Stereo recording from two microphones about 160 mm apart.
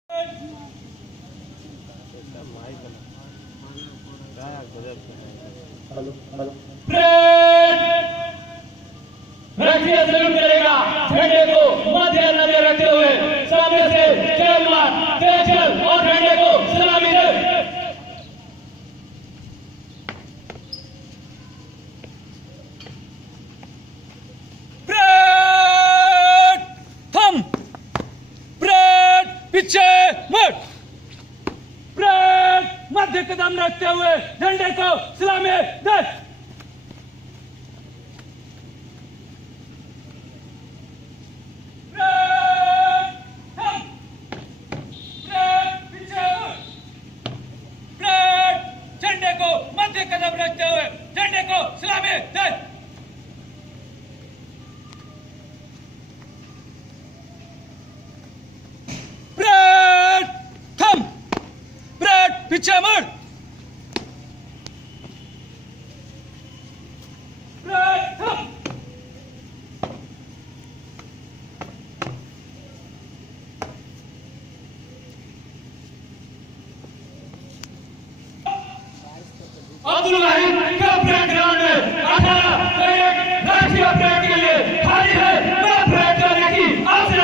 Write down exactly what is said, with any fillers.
रखिए जरूर करेगा झंडे को मध्य नजर रखते हुए सामने से चल मार तेज चल और झंडे को सलामी दे। ब्रेक थम ब्रेक पीछे मुड़ ब्रेक मध्य कदम रखते हुए झंडे को सलामी दे। कदम रखते हुए झंडे को सलामी दे। ब्रेक थम ब्रेक पीछे मुड़ ब्रेक थम अब्दुल वाहिद कप ग्राउंड में अठारह राष्ट्रीय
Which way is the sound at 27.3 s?
5° right (ahead or behind).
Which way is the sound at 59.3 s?
5° right (ahead or behind).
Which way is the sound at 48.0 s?
10° right (ahead or behind).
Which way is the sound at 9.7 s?
30° right (ahead or behind).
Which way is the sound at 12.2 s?
30° right (ahead or behind).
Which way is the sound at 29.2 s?
5° right (ahead or behind).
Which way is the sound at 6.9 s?
25° right (ahead or behind).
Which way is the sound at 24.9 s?
15° right (ahead or behind).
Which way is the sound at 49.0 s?
10° right (ahead or behind).